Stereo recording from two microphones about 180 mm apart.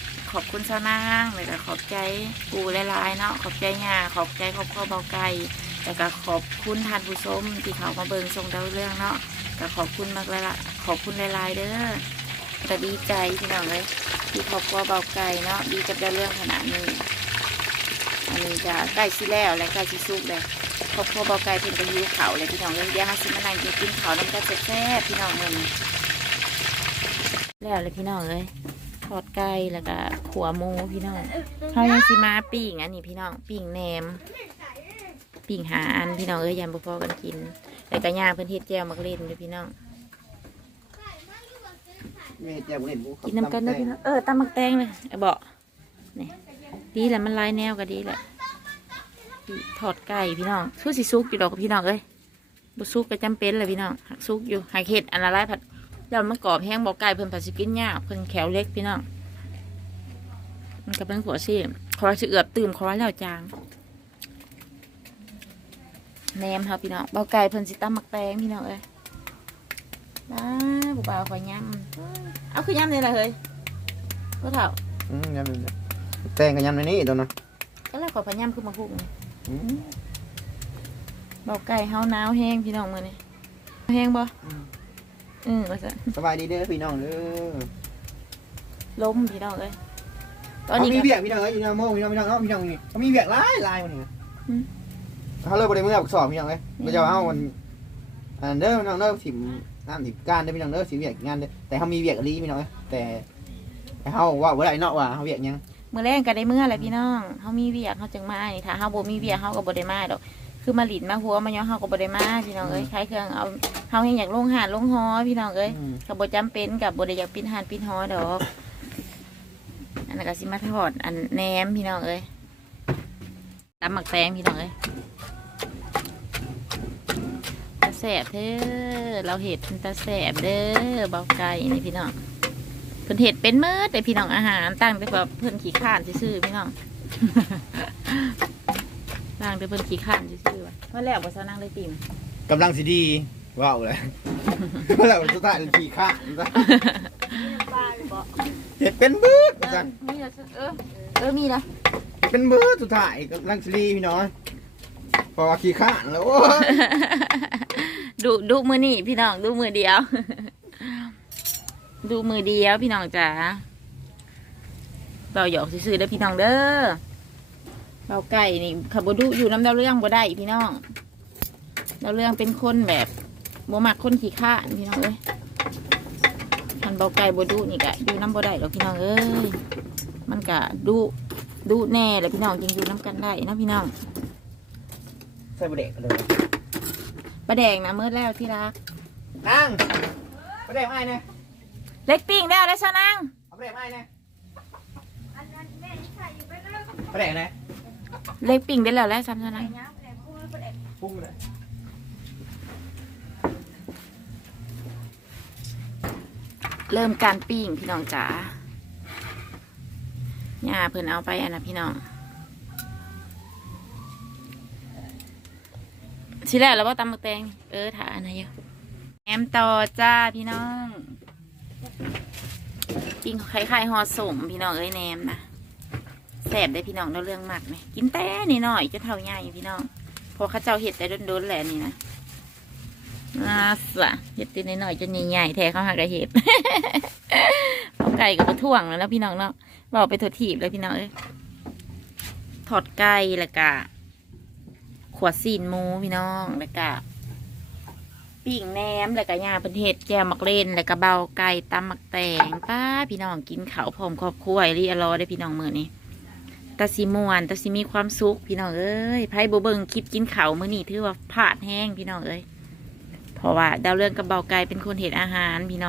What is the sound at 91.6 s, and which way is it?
Speech, 60° right (ahead or behind).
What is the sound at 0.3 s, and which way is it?
Speech, 5° right (ahead or behind).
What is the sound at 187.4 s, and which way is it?
Speech, 30° right (ahead or behind).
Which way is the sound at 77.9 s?
20° right (ahead or behind).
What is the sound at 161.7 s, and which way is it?
Speech, 25° left (ahead or behind).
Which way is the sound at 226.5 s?
5° left (ahead or behind).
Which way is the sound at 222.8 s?
5° left (ahead or behind).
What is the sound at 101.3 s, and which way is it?
Speech, centre (ahead or behind).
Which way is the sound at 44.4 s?
5° left (ahead or behind).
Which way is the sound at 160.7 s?
5° right (ahead or behind).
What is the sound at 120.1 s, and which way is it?
Speech, 5° left (ahead or behind).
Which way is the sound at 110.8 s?
5° right (ahead or behind).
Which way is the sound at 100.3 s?
25° left (ahead or behind).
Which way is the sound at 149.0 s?
40° left (ahead or behind).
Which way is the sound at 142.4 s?
50° left (ahead or behind).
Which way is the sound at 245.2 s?
Centre (ahead or behind).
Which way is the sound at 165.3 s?
5° right (ahead or behind).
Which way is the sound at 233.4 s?
25° left (ahead or behind).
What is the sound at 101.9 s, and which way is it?
Speech, 25° left (ahead or behind).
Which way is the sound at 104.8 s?
25° left (ahead or behind).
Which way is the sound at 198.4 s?
Centre (ahead or behind).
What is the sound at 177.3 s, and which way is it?
Speech, 35° right (ahead or behind).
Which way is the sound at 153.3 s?
45° left (ahead or behind).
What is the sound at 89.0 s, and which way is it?
Speech, 5° right (ahead or behind).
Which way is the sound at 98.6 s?
25° left (ahead or behind).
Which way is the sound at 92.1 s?
45° right (ahead or behind).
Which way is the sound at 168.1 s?
40° right (ahead or behind).